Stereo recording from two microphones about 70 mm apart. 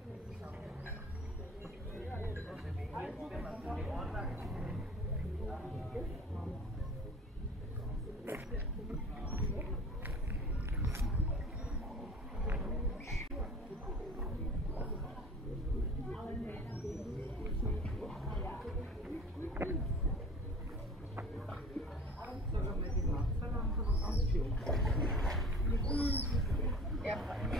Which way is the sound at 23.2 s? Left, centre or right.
Centre.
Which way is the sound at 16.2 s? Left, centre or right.
Left.